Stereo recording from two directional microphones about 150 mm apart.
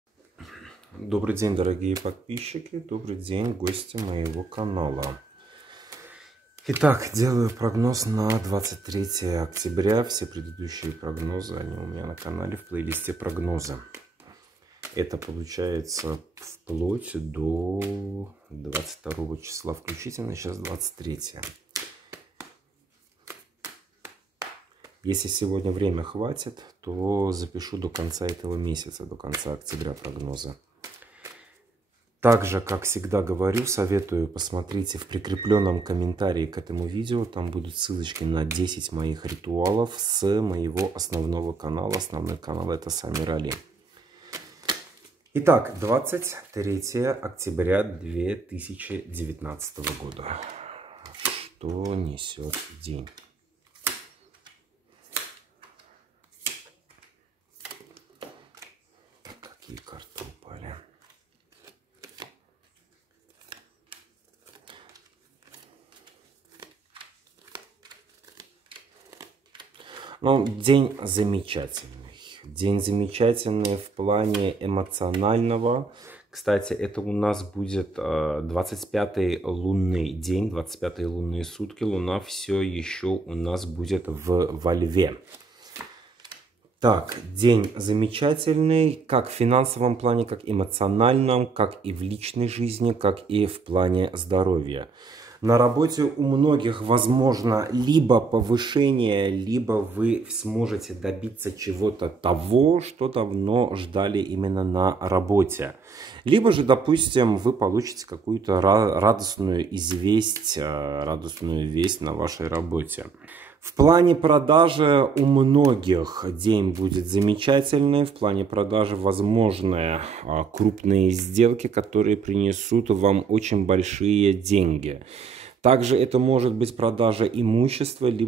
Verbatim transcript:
Добрый день, дорогие подписчики, добрый день, гости моего канала. Итак, делаю прогноз на двадцать третье октября. Все предыдущие прогнозы, они у меня на канале в плейлисте прогнозы. Это получается вплоть до двадцать второго числа включительно, сейчас двадцать третье. Если сегодня время хватит, то запишу до конца этого месяца, до конца октября прогнозы. Также, как всегда говорю, советую, посмотрите в прикрепленном комментарии к этому видео. Там будут ссылочки на десять моих ритуалов с моего основного канала. Основной канал — это Самир Али. Итак, двадцать третье октября две тысячи девятнадцатого года. Что несет день? Какие карты упали? Ну, день замечательный. День замечательный в плане эмоционального. Кстати, это у нас будет двадцать пятый лунный день, двадцать пятые лунные сутки. Луна все еще у нас будет в во Льве. Так, день замечательный, как в финансовом плане, как эмоциональном, как и в личной жизни, как и в плане здоровья. На работе у многих возможно либо повышение, либо вы сможете добиться чего-то того, что давно ждали именно на работе. Либо же, допустим, вы получите какую-то радостную известь, радостную весть на вашей работе. В плане продажи у многих день будет замечательный. В плане продажи возможны крупные сделки, которые принесут вам очень большие деньги. Также это может быть продажа имущества, либо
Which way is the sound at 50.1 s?
45° right (ahead or behind).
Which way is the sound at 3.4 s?
25° right (ahead or behind).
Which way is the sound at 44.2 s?
20° right (ahead or behind).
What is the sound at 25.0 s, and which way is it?
Speech, 30° right (ahead or behind).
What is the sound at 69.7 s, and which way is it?
Speech, 35° right (ahead or behind).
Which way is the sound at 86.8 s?
30° right (ahead or behind).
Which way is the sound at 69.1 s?
20° right (ahead or behind).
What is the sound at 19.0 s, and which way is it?
Speech, 15° right (ahead or behind).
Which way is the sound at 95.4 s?
25° right (ahead or behind).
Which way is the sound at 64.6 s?
35° right (ahead or behind).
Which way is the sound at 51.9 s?
35° right (ahead or behind).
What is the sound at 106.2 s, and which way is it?
Speech, 35° right (ahead or behind).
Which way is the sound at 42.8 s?
25° right (ahead or behind).